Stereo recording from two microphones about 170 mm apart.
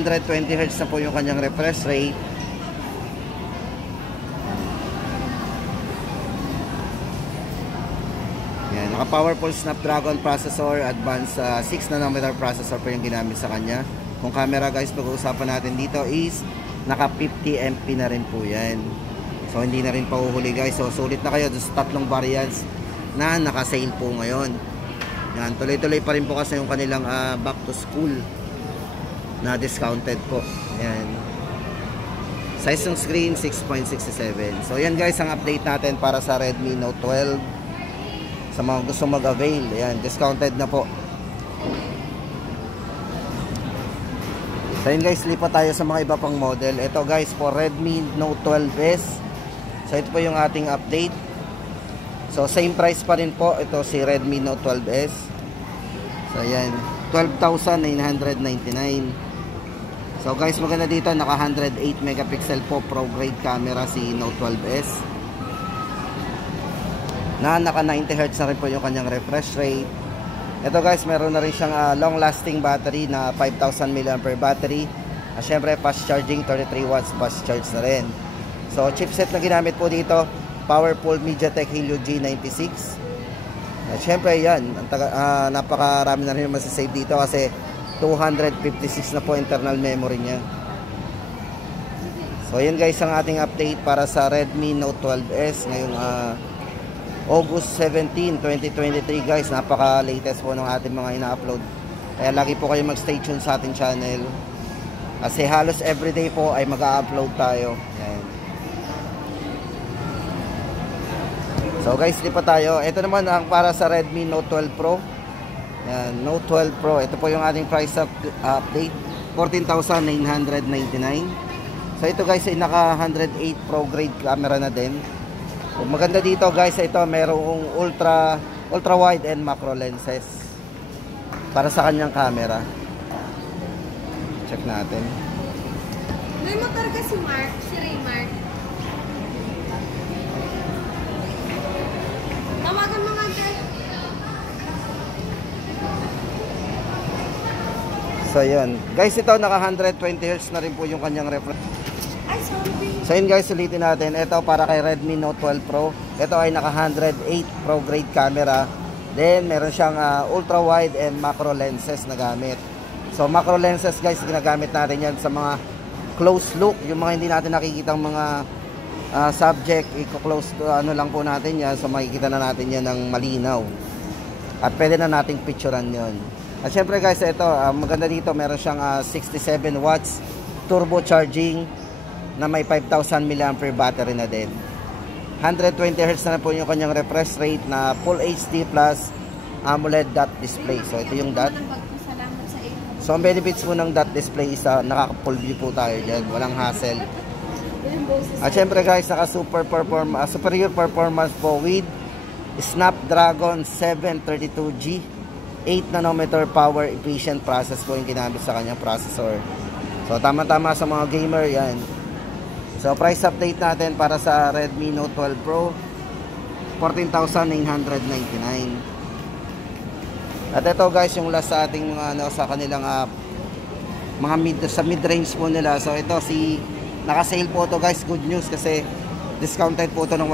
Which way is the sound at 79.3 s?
5° left (ahead or behind).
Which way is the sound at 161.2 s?
10° left (ahead or behind).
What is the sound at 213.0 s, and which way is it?
Speech, 10° left (ahead or behind).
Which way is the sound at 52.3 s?
5° left (ahead or behind).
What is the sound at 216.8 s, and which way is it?
Speech, 5° left (ahead or behind).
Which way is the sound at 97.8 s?
5° left (ahead or behind).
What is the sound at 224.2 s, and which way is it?
Speech, centre (ahead or behind).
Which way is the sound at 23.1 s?
5° left (ahead or behind).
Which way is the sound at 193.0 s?
5° left (ahead or behind).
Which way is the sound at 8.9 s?
Centre (ahead or behind).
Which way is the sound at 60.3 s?
5° left (ahead or behind).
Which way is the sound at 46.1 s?
10° left (ahead or behind).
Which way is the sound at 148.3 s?
10° left (ahead or behind).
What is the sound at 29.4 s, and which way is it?
Speech, centre (ahead or behind).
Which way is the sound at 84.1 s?
10° left (ahead or behind).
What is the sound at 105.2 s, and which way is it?
Speech, 5° left (ahead or behind).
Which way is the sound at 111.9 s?
10° left (ahead or behind).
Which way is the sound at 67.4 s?
Centre (ahead or behind).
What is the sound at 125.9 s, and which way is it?
Speech, 5° left (ahead or behind).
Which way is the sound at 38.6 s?
5° left (ahead or behind).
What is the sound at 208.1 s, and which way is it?
Speech, 10° left (ahead or behind).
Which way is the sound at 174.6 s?
10° left (ahead or behind).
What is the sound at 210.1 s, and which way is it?
Speech, 10° left (ahead or behind).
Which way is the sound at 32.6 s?
Centre (ahead or behind).